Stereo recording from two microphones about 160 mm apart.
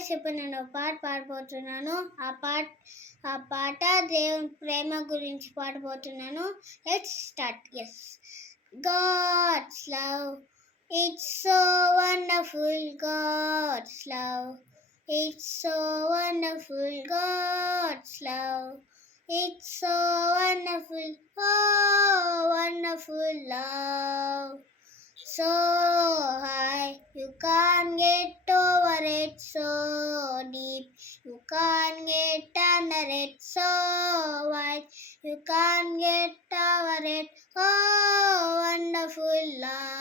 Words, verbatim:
ఇప్పుడు నేను పాట పాడబోతున్నాను. ఆ పాట ఆ పాట దేవుని ప్రేమ గురించి పాడబోతున్నాను. Let's start. yes God's love, it's so wonderful. God's love, it's so wonderful. God's love, it's so wonderful. Oh, wonderful love, so high you can't get over it, so deep you can't get under it, so wide you can't get over it. Oh, wonderful love.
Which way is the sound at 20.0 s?
15° right (ahead or behind).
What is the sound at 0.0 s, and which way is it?
Speech, 15° right (ahead or behind).